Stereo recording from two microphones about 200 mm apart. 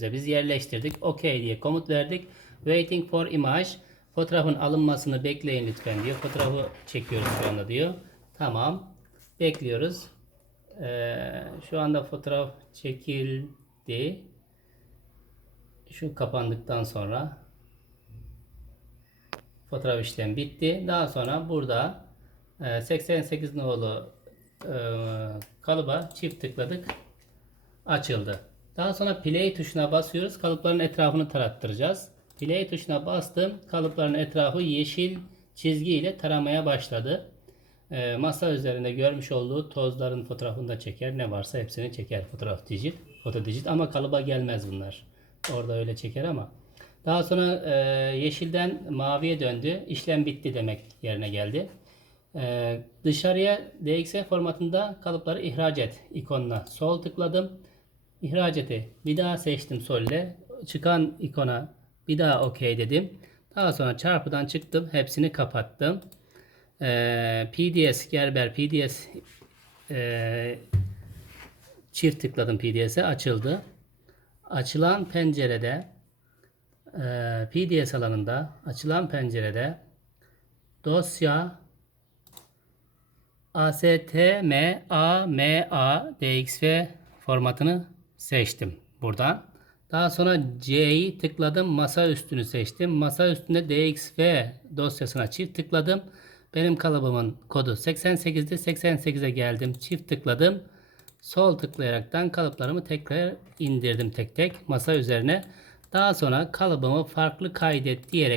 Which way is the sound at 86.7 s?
50° right (ahead or behind).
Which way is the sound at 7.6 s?
40° right (ahead or behind).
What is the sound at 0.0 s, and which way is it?
Speech, 40° right (ahead or behind).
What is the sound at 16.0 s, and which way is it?
Speech, 40° right (ahead or behind).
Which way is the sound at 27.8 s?
45° right (ahead or behind).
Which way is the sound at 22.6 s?
40° right (ahead or behind).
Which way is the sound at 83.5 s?
50° right (ahead or behind).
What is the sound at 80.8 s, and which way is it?
Speech, 50° right (ahead or behind).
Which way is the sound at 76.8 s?
50° right (ahead or behind).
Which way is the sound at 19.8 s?
40° right (ahead or behind).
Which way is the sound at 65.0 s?
55° right (ahead or behind).